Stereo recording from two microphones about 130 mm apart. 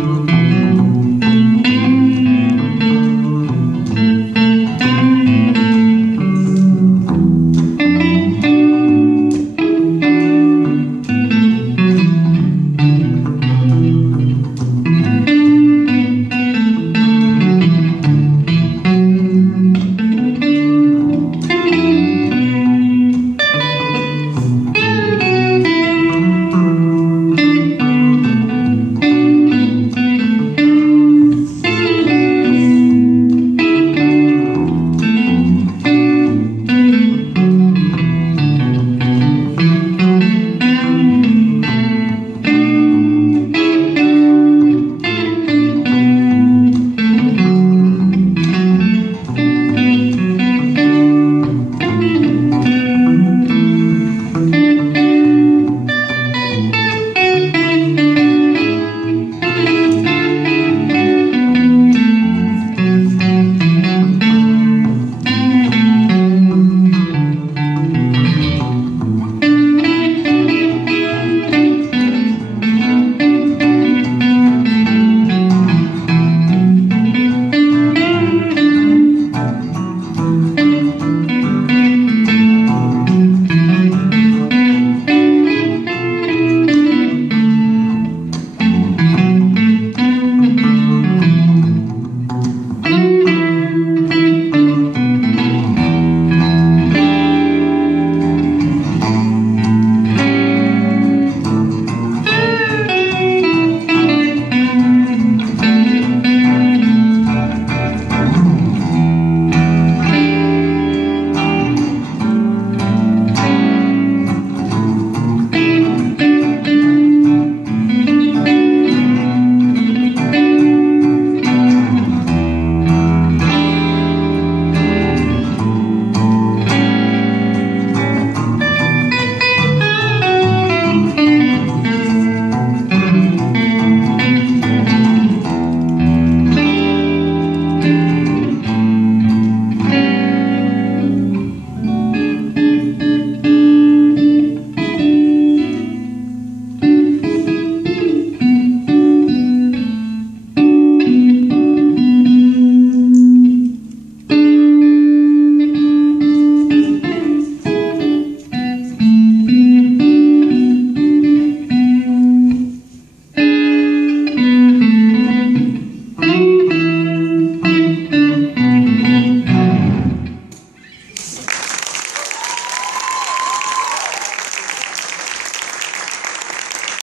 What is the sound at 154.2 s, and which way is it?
Music, 5° right (ahead or behind).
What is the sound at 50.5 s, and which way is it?
Music, 5° right (ahead or behind).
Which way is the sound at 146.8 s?
5° right (ahead or behind).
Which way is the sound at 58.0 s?
5° right (ahead or behind).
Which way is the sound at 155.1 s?
5° right (ahead or behind).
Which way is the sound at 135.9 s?
5° right (ahead or behind).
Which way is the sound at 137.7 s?
5° right (ahead or behind).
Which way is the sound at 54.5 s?
Centre (ahead or behind).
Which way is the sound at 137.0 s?
20° left (ahead or behind).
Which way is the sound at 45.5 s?
Centre (ahead or behind).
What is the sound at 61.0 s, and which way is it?
Music, 5° right (ahead or behind).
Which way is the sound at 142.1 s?
5° right (ahead or behind).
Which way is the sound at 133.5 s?
5° right (ahead or behind).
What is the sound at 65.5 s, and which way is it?
Music, centre (ahead or behind).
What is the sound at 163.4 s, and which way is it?
Music, 5° right (ahead or behind).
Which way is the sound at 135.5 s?
20° left (ahead or behind).